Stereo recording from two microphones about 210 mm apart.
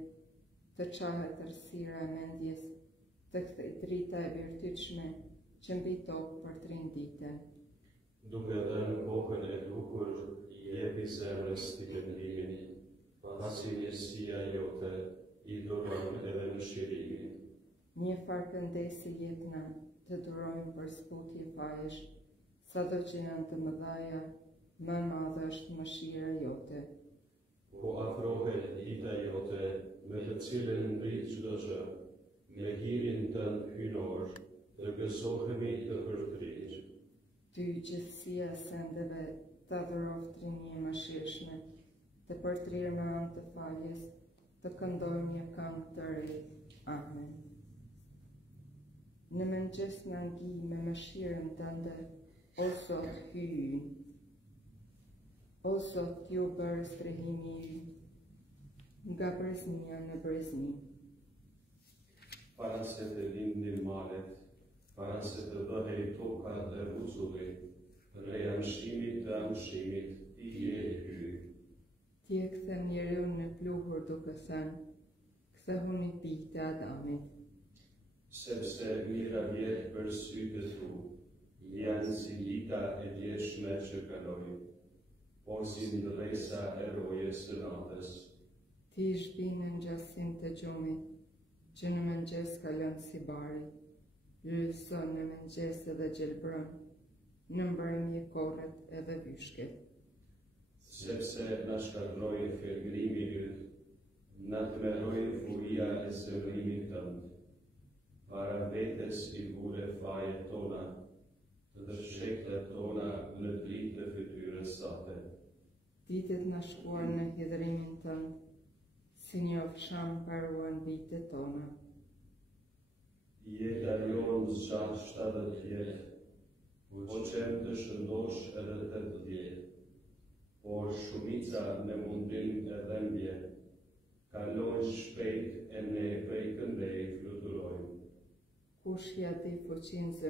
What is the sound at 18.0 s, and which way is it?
A woman's voice, 60° left (ahead or behind).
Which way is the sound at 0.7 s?
60° left (ahead or behind).